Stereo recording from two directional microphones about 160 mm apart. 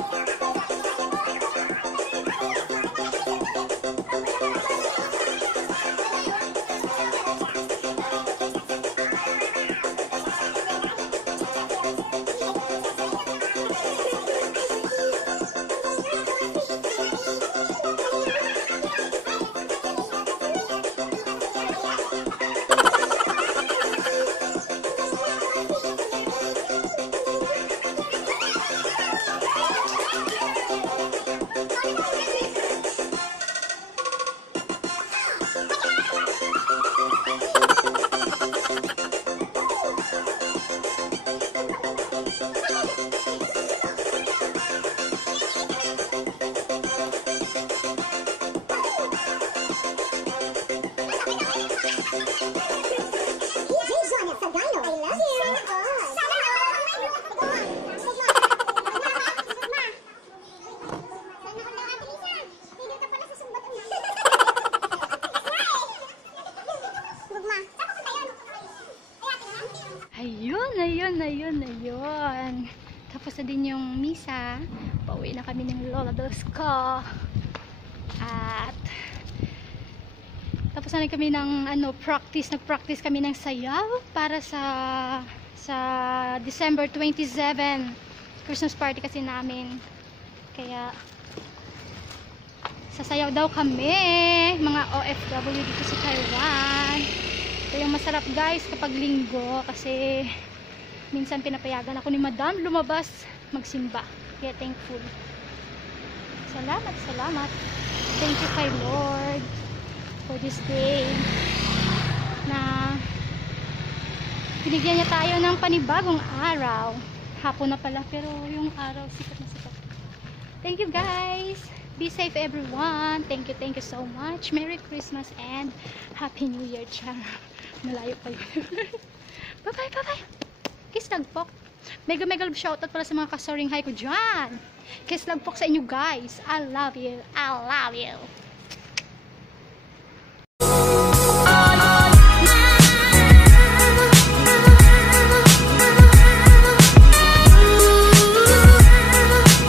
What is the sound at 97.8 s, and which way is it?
Speech, 5° right (ahead or behind).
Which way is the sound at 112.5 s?
Centre (ahead or behind).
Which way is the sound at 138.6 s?
5° left (ahead or behind).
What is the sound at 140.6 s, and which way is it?
Music, centre (ahead or behind).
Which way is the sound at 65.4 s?
10° left (ahead or behind).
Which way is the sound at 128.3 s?
5° left (ahead or behind).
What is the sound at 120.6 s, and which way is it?
Speech, 10° left (ahead or behind).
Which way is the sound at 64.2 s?
Centre (ahead or behind).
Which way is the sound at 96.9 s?
65° right (ahead or behind).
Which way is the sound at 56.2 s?
15° left (ahead or behind).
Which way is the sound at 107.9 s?
65° right (ahead or behind).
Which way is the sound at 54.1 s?
35° right (ahead or behind).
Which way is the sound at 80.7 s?
5° left (ahead or behind).